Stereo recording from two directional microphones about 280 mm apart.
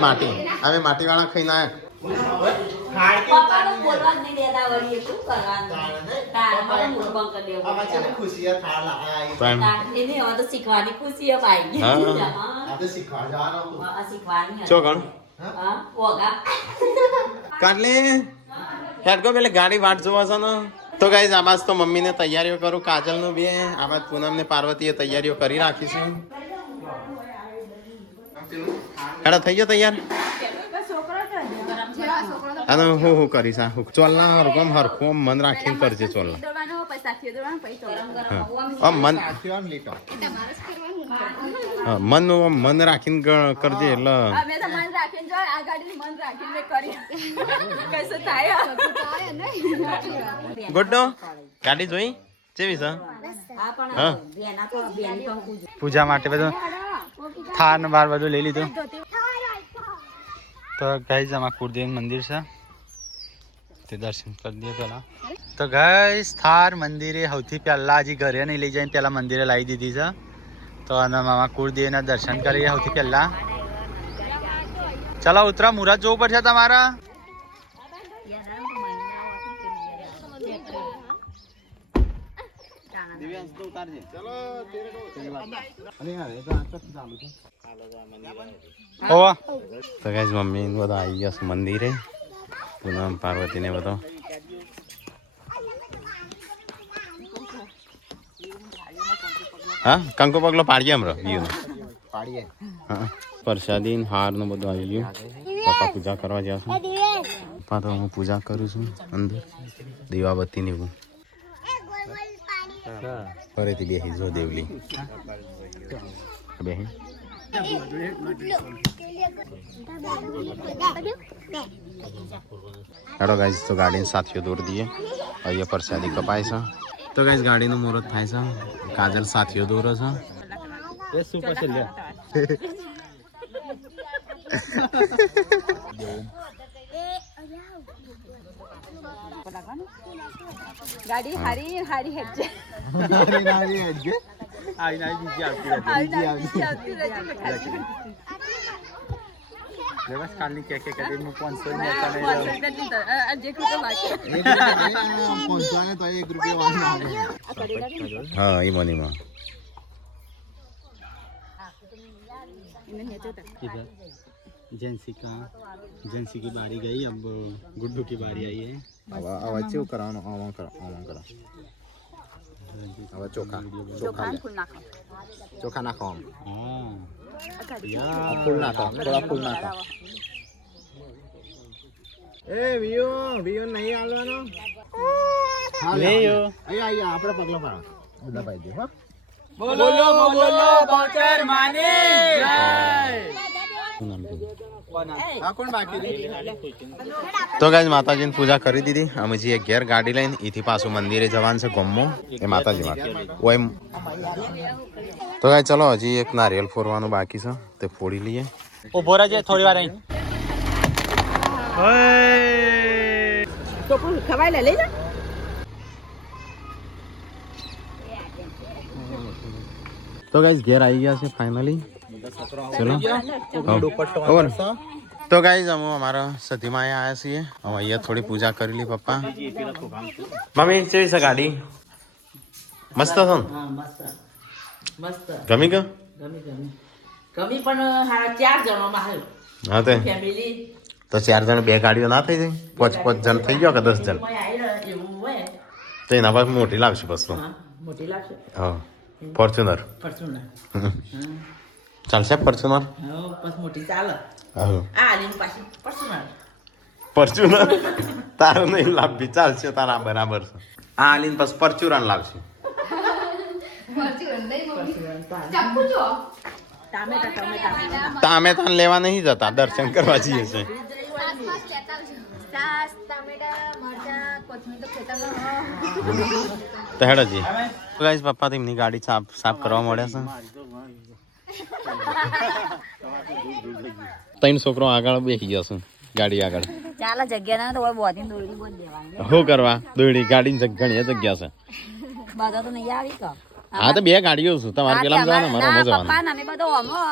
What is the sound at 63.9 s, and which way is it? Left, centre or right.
Speech, centre.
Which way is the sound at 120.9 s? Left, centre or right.
Centre.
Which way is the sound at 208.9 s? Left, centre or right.
Centre.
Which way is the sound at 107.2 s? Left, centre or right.
Centre.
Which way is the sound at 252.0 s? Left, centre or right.
Centre.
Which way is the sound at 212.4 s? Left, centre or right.
Centre.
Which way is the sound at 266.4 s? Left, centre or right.
Centre.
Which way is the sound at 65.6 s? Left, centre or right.
Centre.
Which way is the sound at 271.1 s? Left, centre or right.
Centre.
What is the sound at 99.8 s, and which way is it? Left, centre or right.
Speech, centre.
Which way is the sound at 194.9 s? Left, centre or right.
Centre.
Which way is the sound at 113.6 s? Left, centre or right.
Centre.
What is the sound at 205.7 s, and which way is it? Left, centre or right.
Speech, centre.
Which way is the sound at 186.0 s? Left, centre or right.
Right.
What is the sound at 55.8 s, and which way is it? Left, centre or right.
Speech, centre.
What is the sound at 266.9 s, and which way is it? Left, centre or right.
A woman's voice, right.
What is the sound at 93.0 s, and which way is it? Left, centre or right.
Speech, centre.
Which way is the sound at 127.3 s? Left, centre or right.
Centre.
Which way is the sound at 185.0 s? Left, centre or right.
Centre.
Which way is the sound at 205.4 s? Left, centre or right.
Centre.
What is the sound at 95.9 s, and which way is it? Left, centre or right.
Children playing, left.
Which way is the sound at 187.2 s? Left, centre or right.
Centre.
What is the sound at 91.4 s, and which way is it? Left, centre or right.
Speech, centre.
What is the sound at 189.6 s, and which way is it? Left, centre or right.
A man's voice, centre.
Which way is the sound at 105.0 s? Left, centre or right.
Centre.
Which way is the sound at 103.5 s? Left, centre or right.
Centre.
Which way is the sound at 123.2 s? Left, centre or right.
Centre.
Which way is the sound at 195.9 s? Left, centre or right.
Centre.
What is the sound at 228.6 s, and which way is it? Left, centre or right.
Speech, centre.